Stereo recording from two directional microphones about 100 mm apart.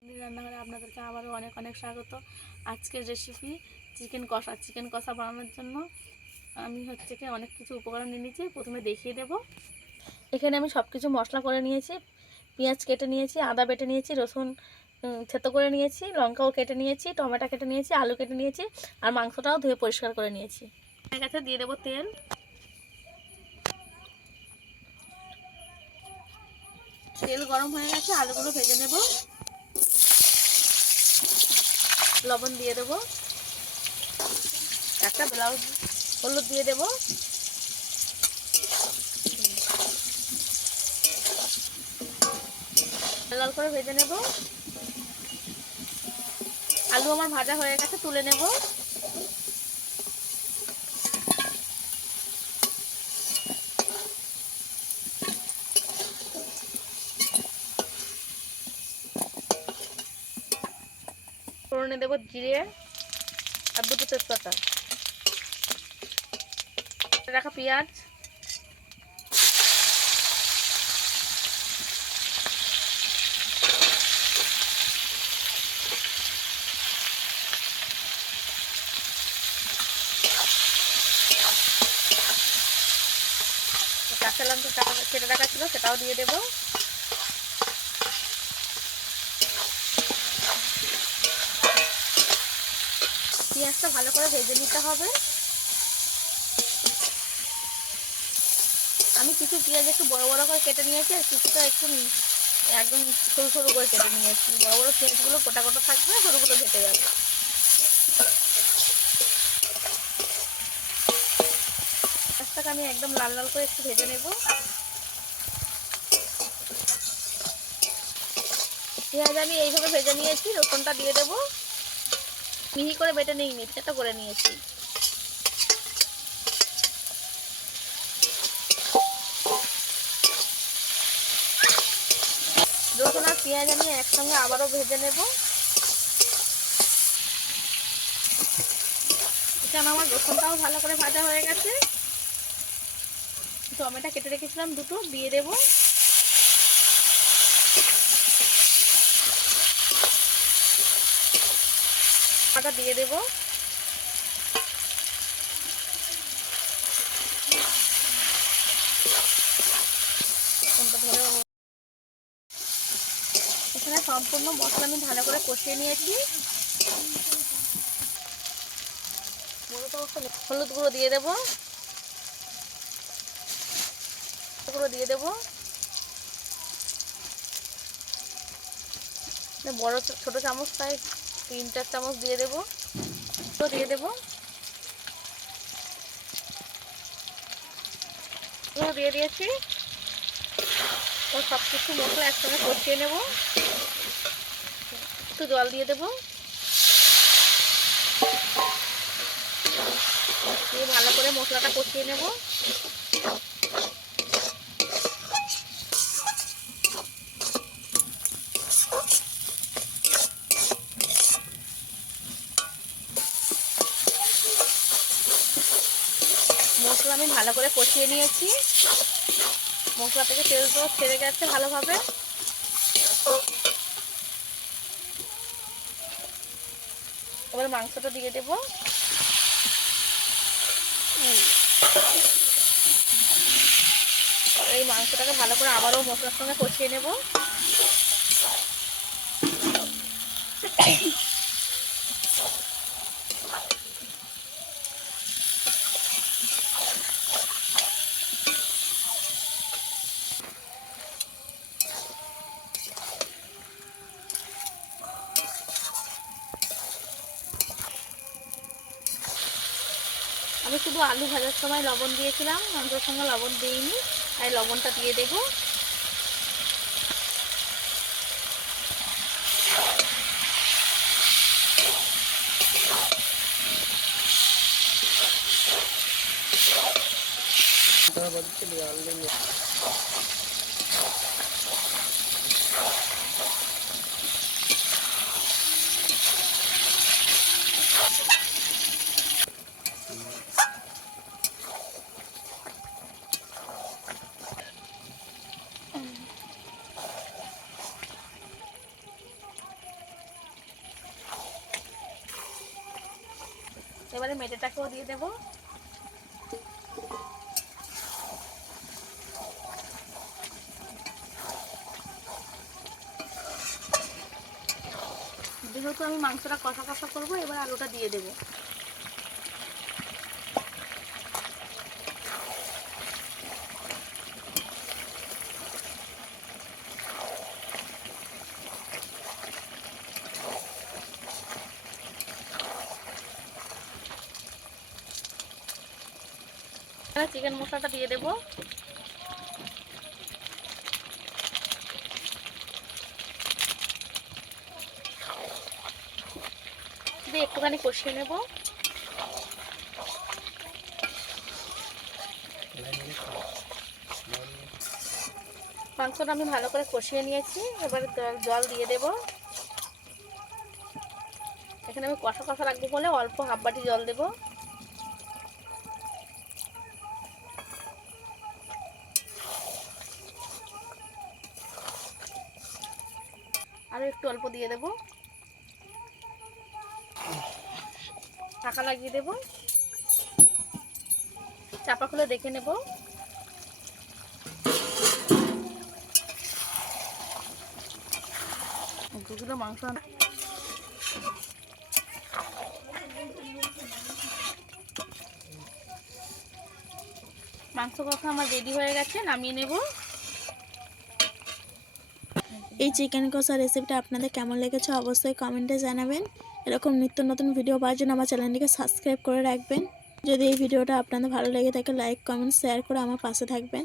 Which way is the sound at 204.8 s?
25° left (ahead or behind).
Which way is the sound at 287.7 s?
10° left (ahead or behind).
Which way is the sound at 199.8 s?
15° left (ahead or behind).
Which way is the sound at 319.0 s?
15° left (ahead or behind).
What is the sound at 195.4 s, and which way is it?
Speech, 5° right (ahead or behind).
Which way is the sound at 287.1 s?
15° left (ahead or behind).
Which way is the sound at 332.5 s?
15° left (ahead or behind).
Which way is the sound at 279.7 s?
Centre (ahead or behind).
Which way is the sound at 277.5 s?
30° left (ahead or behind).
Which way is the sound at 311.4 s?
25° left (ahead or behind).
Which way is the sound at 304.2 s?
15° left (ahead or behind).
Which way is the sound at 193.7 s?
5° left (ahead or behind).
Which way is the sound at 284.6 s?
5° left (ahead or behind).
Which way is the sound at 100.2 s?
10° left (ahead or behind).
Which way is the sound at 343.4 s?
10° left (ahead or behind).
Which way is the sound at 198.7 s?
Centre (ahead or behind).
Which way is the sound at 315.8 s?
20° left (ahead or behind).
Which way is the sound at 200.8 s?
Centre (ahead or behind).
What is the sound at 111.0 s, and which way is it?
Stir, 10° left (ahead or behind).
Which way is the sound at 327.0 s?
15° left (ahead or behind).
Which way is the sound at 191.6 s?
5° left (ahead or behind).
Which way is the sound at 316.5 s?
25° left (ahead or behind).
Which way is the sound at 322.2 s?
15° left (ahead or behind).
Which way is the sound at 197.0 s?
Centre (ahead or behind).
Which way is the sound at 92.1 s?
10° left (ahead or behind).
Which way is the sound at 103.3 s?
10° left (ahead or behind).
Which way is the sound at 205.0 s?
20° left (ahead or behind).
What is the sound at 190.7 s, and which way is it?
Snake, 5° left (ahead or behind).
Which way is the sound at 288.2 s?
30° left (ahead or behind).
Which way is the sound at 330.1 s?
15° left (ahead or behind).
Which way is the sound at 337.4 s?
Centre (ahead or behind).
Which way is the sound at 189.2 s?
5° right (ahead or behind).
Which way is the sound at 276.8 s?
Centre (ahead or behind).